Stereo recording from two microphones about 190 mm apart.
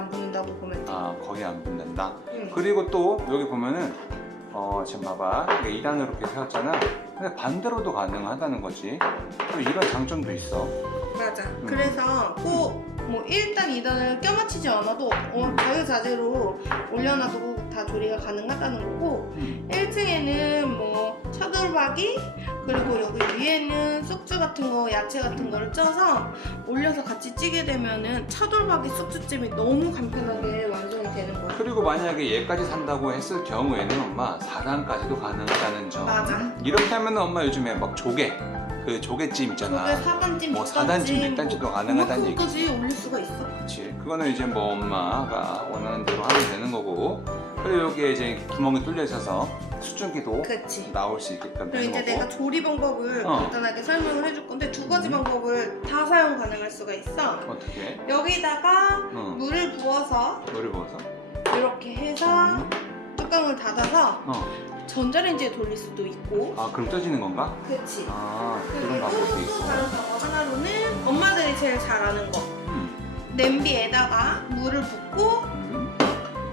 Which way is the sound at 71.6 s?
65° left (ahead or behind).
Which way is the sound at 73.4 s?
50° left (ahead or behind).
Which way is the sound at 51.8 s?
75° left (ahead or behind).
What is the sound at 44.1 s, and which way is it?
Speech, centre (ahead or behind).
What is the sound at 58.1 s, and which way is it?
Speech, 50° left (ahead or behind).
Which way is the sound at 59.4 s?
50° left (ahead or behind).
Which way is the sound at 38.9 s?
Centre (ahead or behind).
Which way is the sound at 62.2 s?
55° left (ahead or behind).